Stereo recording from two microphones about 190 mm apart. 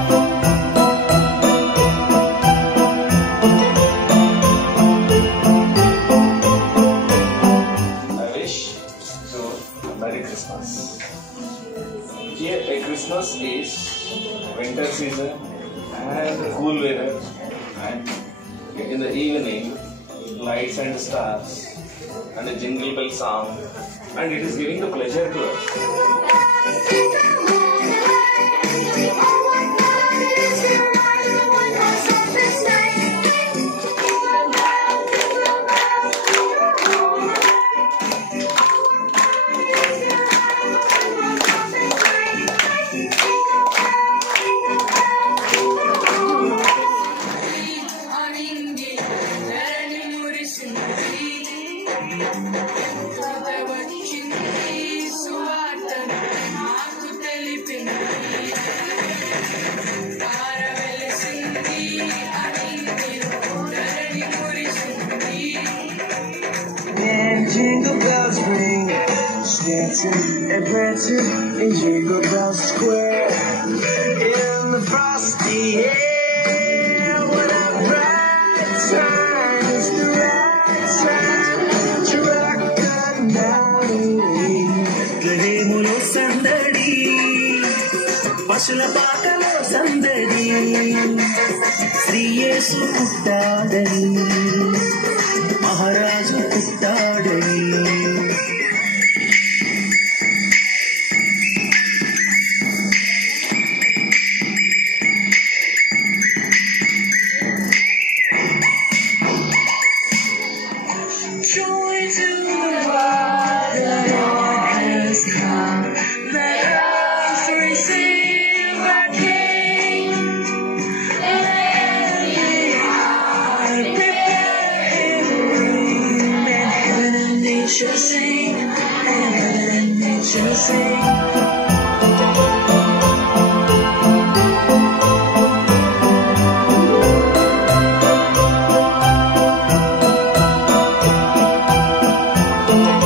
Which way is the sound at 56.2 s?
50° right (ahead or behind).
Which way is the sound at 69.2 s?
25° right (ahead or behind).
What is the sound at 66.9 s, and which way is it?
Music, 50° right (ahead or behind).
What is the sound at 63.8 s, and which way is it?
Music, 50° right (ahead or behind).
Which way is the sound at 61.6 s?
65° right (ahead or behind).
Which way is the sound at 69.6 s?
45° right (ahead or behind).